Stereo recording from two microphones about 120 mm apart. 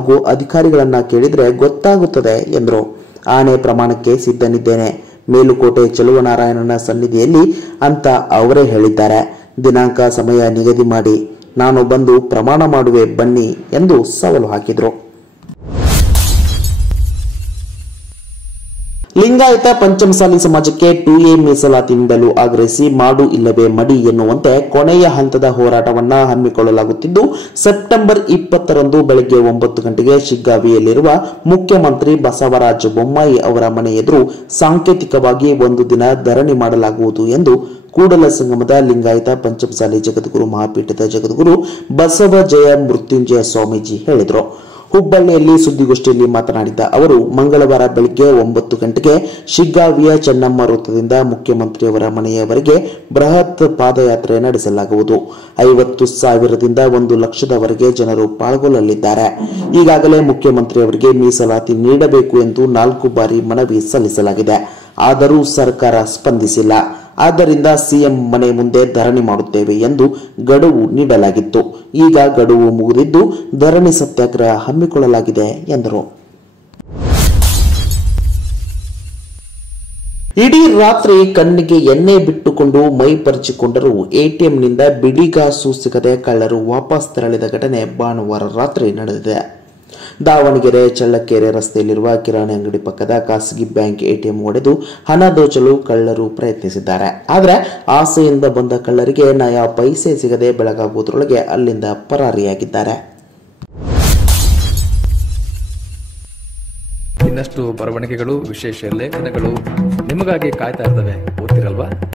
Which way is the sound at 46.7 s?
45° left (ahead or behind).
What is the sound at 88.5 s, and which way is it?
Speech, 45° left (ahead or behind).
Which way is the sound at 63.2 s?
35° left (ahead or behind).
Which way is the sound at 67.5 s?
35° left (ahead or behind).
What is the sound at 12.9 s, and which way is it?
A man's voice, 20° left (ahead or behind).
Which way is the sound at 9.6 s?
25° left (ahead or behind).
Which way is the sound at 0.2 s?
20° left (ahead or behind).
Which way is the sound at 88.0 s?
65° left (ahead or behind).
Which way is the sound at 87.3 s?
35° left (ahead or behind).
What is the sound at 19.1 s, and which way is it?
A man's voice, 40° left (ahead or behind).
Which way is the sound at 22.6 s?
35° left (ahead or behind).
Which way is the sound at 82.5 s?
65° left (ahead or behind).